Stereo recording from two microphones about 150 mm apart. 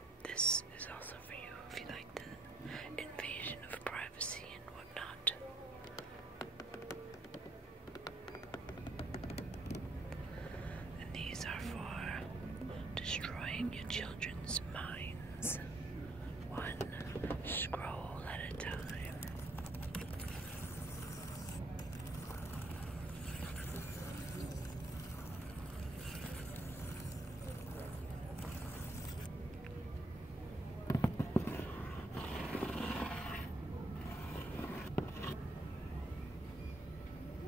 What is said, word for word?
This is also for you if you like the invasion of privacy and whatnot. And these are for destroying your children's minds, one scroll at a time.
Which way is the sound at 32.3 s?
Centre (ahead or behind).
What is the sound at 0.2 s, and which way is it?
Whispering, 5° left (ahead or behind).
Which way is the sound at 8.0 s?
25° left (ahead or behind).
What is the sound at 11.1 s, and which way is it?
Whispering, 5° left (ahead or behind).